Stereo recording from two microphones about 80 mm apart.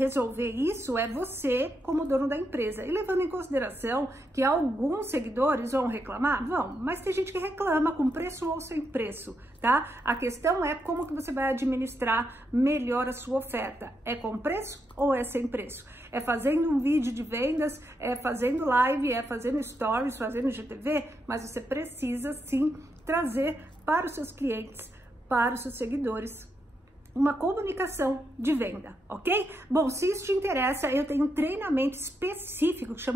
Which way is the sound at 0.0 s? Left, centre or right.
Right.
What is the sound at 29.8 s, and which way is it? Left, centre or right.
A woman's voice, right.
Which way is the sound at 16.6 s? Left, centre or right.
Right.